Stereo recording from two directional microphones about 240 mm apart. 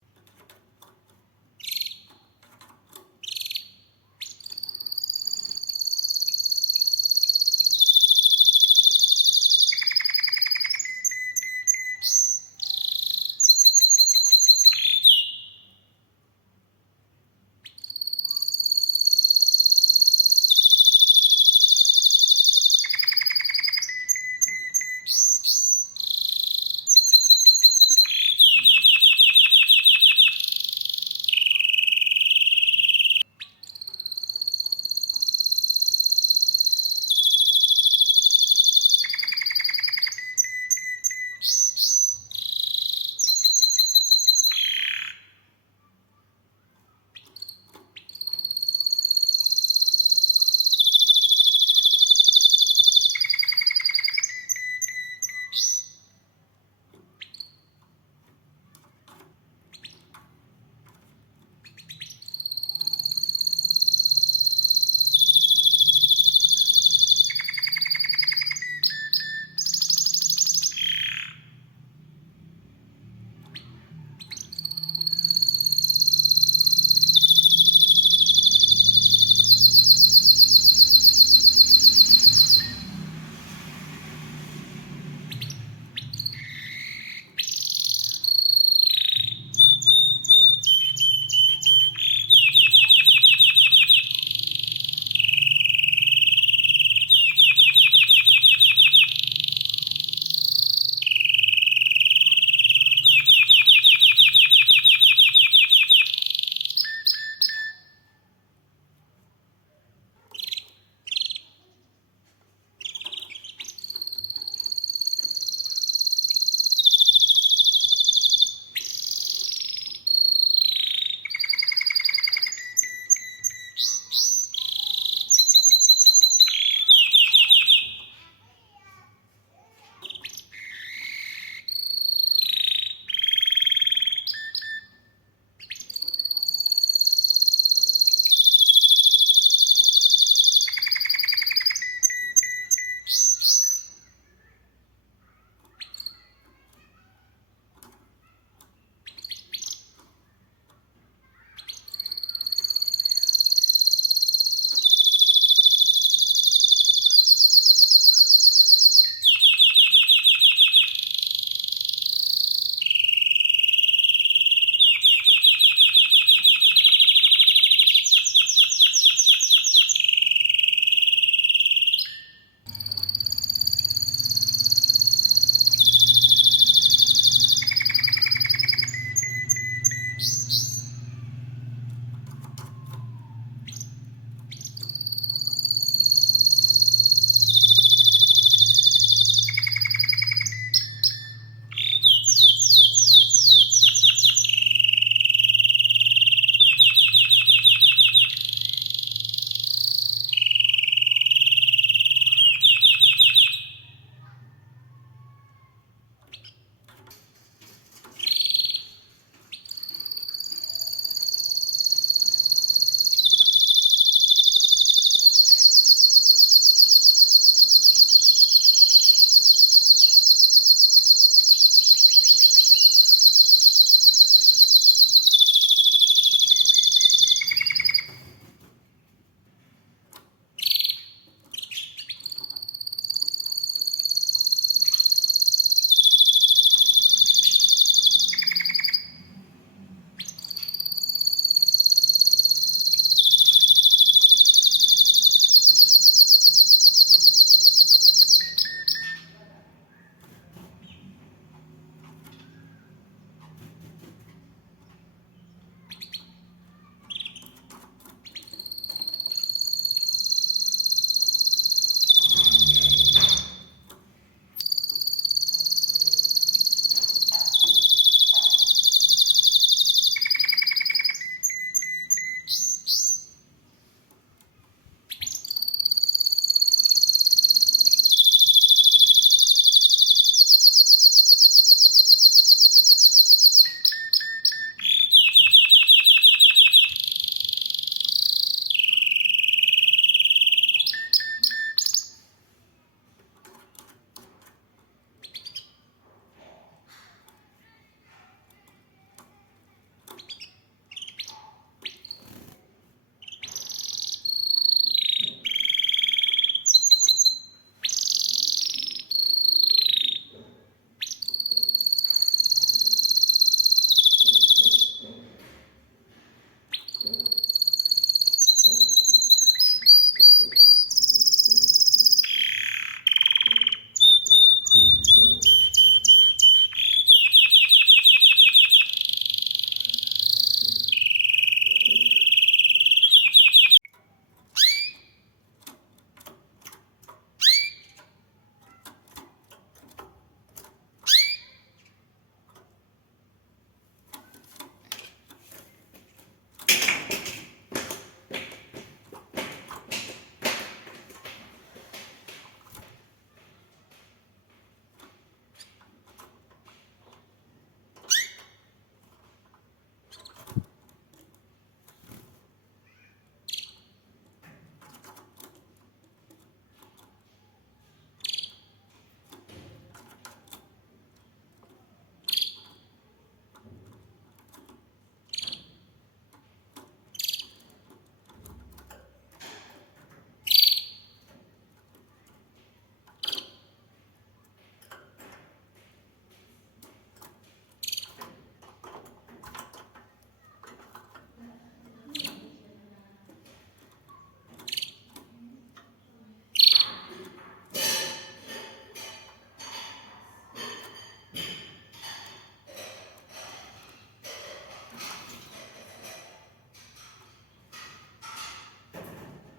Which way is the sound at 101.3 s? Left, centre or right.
Left.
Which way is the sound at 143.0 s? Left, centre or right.
Centre.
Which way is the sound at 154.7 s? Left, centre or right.
Centre.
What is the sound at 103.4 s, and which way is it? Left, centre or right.
Bird, centre.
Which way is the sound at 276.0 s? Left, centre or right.
Centre.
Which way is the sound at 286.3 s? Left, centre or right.
Centre.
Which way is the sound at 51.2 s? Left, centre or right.
Centre.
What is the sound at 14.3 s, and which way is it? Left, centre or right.
Bird, centre.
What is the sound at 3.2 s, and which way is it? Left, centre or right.
Cricket, centre.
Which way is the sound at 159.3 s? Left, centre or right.
Centre.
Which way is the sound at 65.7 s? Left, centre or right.
Centre.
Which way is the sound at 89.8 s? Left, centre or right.
Centre.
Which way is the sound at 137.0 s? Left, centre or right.
Centre.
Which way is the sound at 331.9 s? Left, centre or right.
Centre.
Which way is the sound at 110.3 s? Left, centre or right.
Right.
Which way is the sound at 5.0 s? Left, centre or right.
Centre.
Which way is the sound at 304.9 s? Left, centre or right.
Centre.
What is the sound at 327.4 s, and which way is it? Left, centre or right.
Bird, centre.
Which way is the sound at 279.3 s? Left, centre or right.
Centre.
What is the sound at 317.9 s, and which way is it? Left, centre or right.
Frog, centre.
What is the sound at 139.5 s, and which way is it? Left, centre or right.
Chirp, centre.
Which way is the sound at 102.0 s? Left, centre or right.
Centre.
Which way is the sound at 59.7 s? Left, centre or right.
Centre.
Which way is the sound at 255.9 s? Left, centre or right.
Centre.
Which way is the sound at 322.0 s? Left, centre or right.
Centre.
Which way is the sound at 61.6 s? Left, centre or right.
Centre.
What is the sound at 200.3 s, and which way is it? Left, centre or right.
Frog, centre.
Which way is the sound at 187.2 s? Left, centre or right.
Centre.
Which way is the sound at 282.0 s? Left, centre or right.
Centre.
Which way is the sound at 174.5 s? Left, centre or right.
Centre.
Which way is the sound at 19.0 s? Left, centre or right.
Centre.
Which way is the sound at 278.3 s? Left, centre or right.
Centre.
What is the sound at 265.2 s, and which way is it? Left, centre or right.
Frog, centre.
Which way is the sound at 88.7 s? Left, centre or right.
Centre.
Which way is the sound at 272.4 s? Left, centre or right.
Centre.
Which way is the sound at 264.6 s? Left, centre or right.
Centre.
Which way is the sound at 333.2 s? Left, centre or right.
Centre.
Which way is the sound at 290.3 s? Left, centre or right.
Centre.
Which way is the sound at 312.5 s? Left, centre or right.
Centre.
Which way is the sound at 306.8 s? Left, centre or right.
Centre.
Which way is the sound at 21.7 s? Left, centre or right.
Centre.